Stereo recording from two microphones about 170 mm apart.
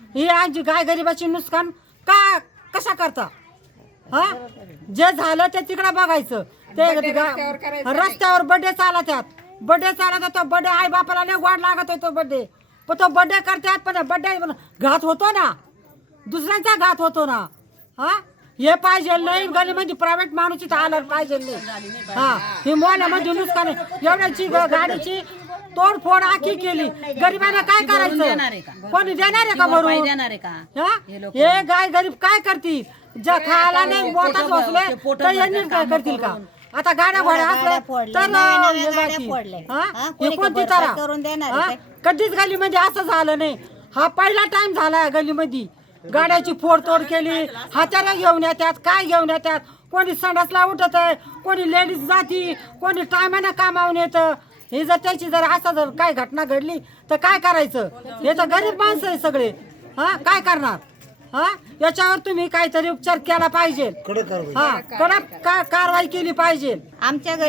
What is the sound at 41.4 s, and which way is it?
A woman's voice, centre (ahead or behind).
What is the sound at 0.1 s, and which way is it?
Speech, centre (ahead or behind).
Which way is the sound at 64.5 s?
5° right (ahead or behind).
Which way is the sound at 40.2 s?
Centre (ahead or behind).